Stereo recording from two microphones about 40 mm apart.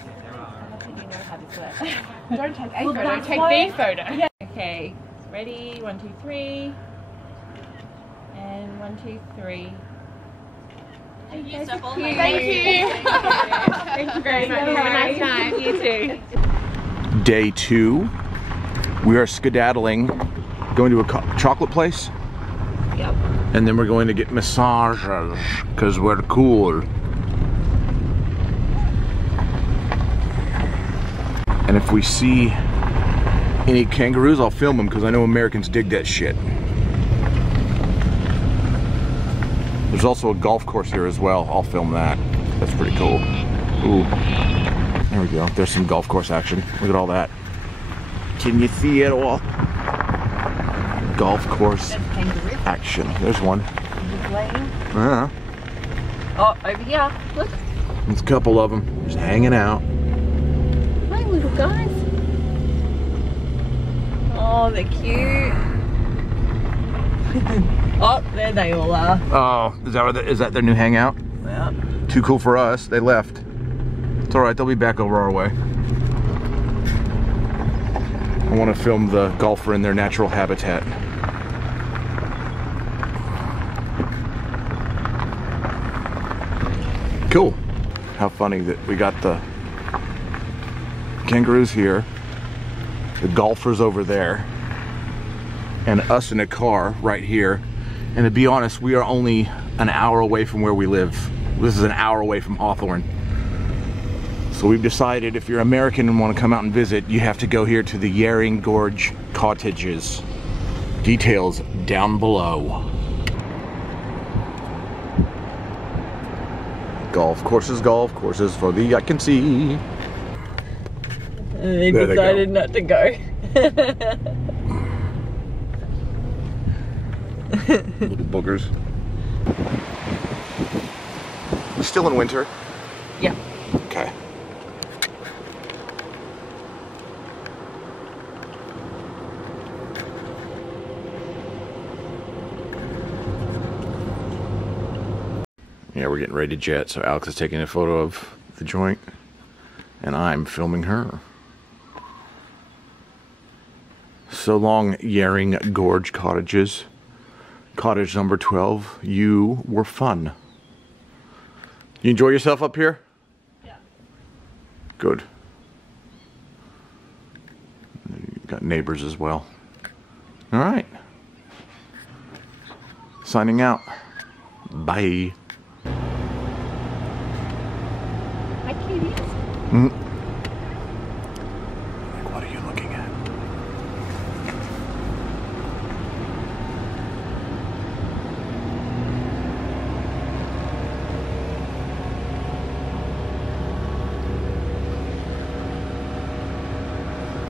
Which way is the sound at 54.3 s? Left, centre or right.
Centre.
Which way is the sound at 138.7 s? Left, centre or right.
Centre.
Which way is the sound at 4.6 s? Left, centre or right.
Centre.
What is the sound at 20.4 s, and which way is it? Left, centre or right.
Boat, centre.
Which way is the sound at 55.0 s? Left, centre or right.
Centre.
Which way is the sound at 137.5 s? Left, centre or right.
Centre.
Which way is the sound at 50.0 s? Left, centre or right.
Centre.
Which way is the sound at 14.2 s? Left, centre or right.
Left.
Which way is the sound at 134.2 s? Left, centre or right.
Right.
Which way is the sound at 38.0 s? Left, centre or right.
Centre.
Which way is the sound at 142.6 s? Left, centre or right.
Right.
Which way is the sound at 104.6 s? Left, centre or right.
Centre.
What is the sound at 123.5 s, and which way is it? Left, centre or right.
Speech, left.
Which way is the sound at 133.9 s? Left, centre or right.
Centre.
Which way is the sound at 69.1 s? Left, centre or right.
Centre.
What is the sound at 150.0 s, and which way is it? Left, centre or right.
Speech, centre.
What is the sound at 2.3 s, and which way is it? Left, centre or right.
A woman's voice, centre.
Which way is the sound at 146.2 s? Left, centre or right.
Centre.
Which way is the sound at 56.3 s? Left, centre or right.
Centre.